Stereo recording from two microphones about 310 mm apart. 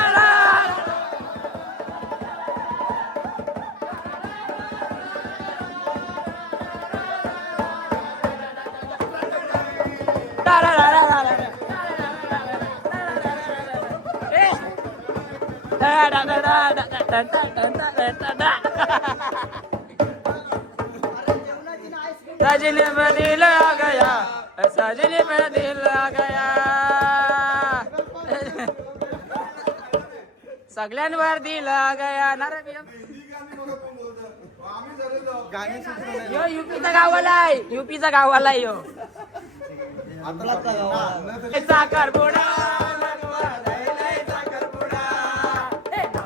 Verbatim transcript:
सजनी में दिल आ गया, सजनी में दिल आ गया. सगळ्यांवर दिल आ गया ना रे. यो युपीचा गावाला आहे, युपीचा गावाला आहे यो. साखरपुडा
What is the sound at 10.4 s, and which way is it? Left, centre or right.
Music, centre.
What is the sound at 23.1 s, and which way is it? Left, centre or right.
Music, centre.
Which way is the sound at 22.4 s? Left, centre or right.
Centre.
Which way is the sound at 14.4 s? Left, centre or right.
Left.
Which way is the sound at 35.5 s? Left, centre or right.
Centre.